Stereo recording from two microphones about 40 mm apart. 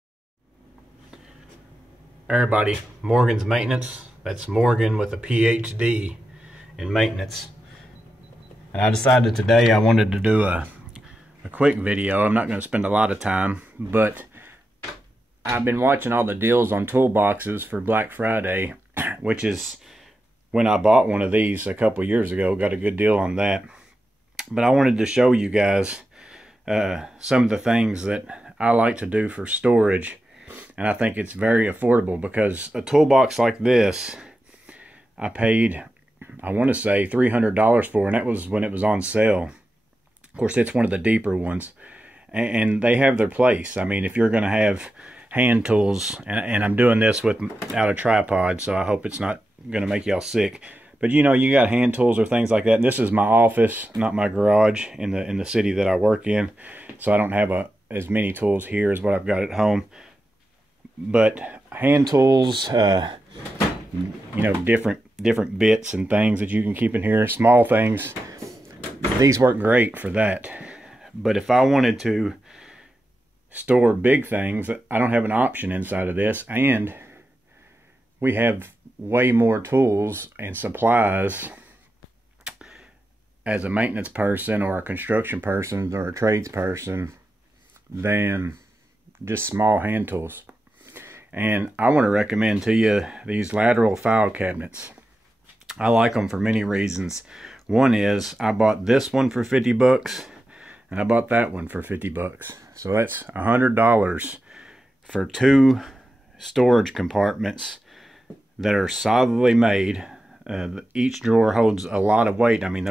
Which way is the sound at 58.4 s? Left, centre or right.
Right.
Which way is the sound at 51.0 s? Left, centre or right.
Right.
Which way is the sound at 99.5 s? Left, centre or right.
Centre.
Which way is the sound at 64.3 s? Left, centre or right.
Right.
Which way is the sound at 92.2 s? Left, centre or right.
Centre.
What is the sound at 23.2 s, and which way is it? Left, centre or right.
Speech, right.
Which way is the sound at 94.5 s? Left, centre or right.
Right.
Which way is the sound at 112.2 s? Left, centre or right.
Right.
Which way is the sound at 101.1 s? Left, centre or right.
Right.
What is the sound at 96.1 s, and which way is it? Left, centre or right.
Speech, centre.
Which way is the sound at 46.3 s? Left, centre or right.
Right.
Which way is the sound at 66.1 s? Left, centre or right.
Right.